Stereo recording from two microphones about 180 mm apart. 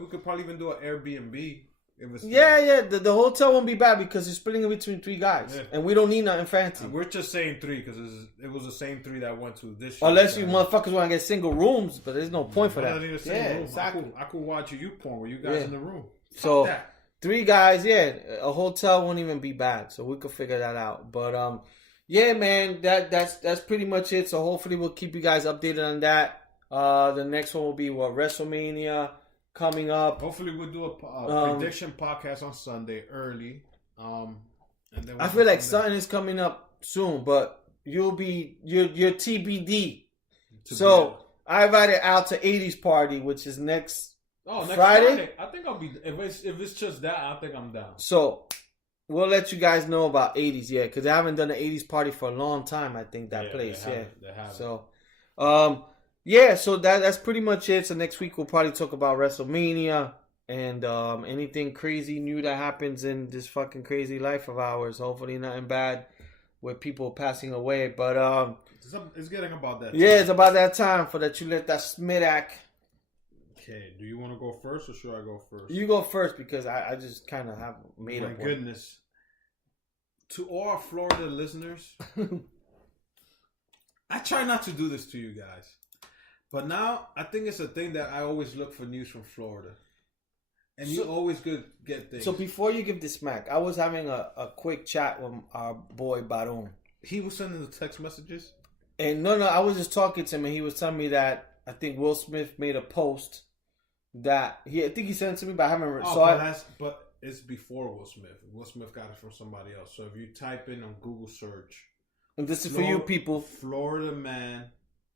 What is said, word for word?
We could probably even do an Airbnb. If it's yeah, yeah. The, the hotel won't be bad because it's splitting it between three guys. Yeah. And we don't need nothing fancy. And we're just saying three because it was the same three that went to this year. Unless you motherfuckers want to get single rooms, but there's no point for that. Need a single yeah, room. Exactly. I could, I could watch a you porn where you guys yeah. in the room. Fuck so, that. Three guys, yeah. A hotel won't even be bad. So we could figure that out. But, um, yeah, man, that that's that's pretty much it. So hopefully we'll keep you guys updated on that. Uh, the next one will be, what, WrestleMania coming up. Hopefully we'll do a, a um, prediction podcast on Sunday early. Um, and then we'll I feel like something is coming up soon, but you'll be your your T B D. To so I invited Al to eighties party, which is next, oh, next Friday. Friday. I think I'll be if it's if it's just that. I think I'm down. So we'll let you guys know about eighties, yeah, because I haven't done an eighties party for a long time. I think that yeah, place, they yeah. They have so, um. Yeah, so that that's pretty much it. So next week we'll probably talk about WrestleMania and um, anything crazy new that happens in this fucking crazy life of ours. Hopefully nothing bad with people passing away. But um, it's, it's getting about that time. Yeah, it's about that time for that you let that Smidak. Okay, do you want to go first or should I go first? You go first because I, I just kind of have made up. My goodness. To all our Florida listeners, I try not to do this to you guys. But now, I think it's a thing that I always look for news from Florida. And so, you always get, get things. So before you give the smack, I was having a, a quick chat with our boy Baron. He was sending the text messages? And no, no, I was just talking to him and he was telling me that I think Will Smith made a post that, he I think he sent it to me, but I haven't read. Oh, so but, I, that's, but it's before Will Smith. Will Smith got it from somebody else. So if you type in on Google search. And this is Florida, for you people. Florida man.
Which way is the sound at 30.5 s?
50° left (ahead or behind).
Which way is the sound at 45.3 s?
50° left (ahead or behind).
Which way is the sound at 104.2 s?
15° left (ahead or behind).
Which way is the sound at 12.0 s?
25° left (ahead or behind).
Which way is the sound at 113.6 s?
50° left (ahead or behind).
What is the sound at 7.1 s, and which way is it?
Speech, 60° left (ahead or behind).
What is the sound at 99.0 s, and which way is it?
Speech, 20° left (ahead or behind).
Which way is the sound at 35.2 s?
20° left (ahead or behind).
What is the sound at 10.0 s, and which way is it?
Speech, 20° left (ahead or behind).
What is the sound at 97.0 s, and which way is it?
Speech, 55° left (ahead or behind).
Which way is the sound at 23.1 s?
5° left (ahead or behind).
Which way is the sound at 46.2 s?
50° left (ahead or behind).